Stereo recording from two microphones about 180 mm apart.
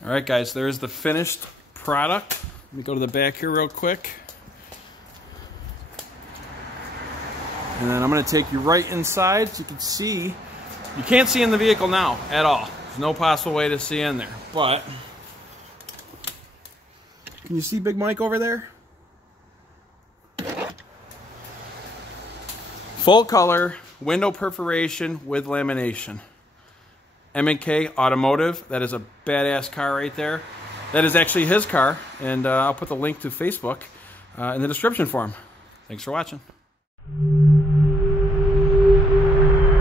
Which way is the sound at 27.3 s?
5° left (ahead or behind).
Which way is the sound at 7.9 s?
15° right (ahead or behind).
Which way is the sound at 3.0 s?
55° left (ahead or behind).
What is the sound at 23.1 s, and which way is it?
Speech, 20° left (ahead or behind).